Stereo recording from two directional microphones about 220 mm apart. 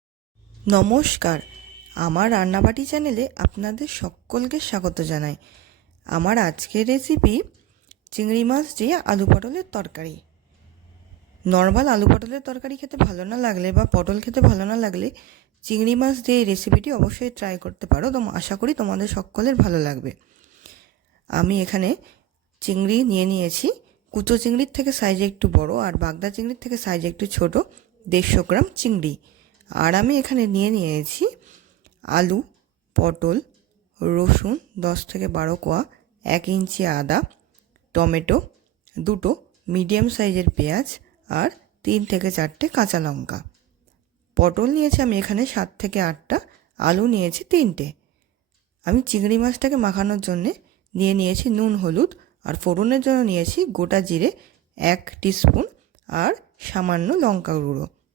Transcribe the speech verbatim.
নমস্কার, আমার রান্নাবাটি চ্যানেলে আপনাদের সকলকে স্বাগত জানাই। আমার আজকের রেসিপি চিংড়ি মাছ দিয়ে আলু পটলের তরকারি। নর্মাল আলু পটলের তরকারি খেতে ভালো না লাগলে বা পটল খেতে ভালো না লাগলে চিংড়ি মাছ দিয়ে এই রেসিপিটি অবশ্যই ট্রাই করতে পারো। তো আশা করি তোমাদের সকলের ভালো লাগবে। আমি এখানে চিংড়ি নিয়ে নিয়েছি, কুচো চিংড়ির থেকে সাইজে একটু বড় আর বাগদা চিংড়ির থেকে সাইজে একটু ছোট, দেড়শো গ্রাম চিংড়ি। আর আমি এখানে নিয়ে নিয়েছি আলু, পটল, রসুন দশ থেকে বারো কোয়া, এক ইঞ্চি আদা, টমেটো দুটো, মিডিয়াম সাইজের পেঁয়াজ আর তিন থেকে চারটে কাঁচা লঙ্কা। পটল নিয়েছি আমি এখানে সাত থেকে আটটা, আলু নিয়েছি তিনটে। আমি চিংড়ি মাছটাকে মাখানোর জন্যে নিয়ে নিয়েছি নুন, হলুদ আর ফোড়নের জন্য নিয়েছি গোটা জিরে এক টিস্পুন আর সামান্য লঙ্কা গুঁড়ো।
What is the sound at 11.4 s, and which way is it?
Speech, 40° right (ahead or behind).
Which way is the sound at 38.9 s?
40° right (ahead or behind).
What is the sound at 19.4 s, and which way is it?
Speech, 45° right (ahead or behind).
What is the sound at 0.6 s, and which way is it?
Speech, 40° right (ahead or behind).